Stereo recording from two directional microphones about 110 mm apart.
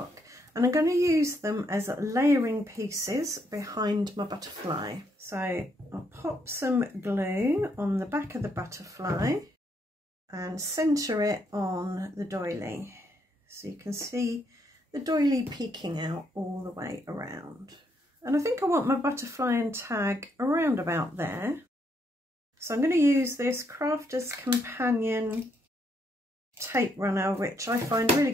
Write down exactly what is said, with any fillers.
And I'm going to use them as layering pieces behind my butterfly. So I'll pop some glue on the back of the butterfly and centre it on the doily. So you can see the doily peeking out all the way around. And I think I want my butterfly and tag around about there. So I'm going to use this Crafter's Companion tape runner, which I find really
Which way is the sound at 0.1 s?
30° right (ahead or behind).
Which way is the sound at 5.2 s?
20° right (ahead or behind).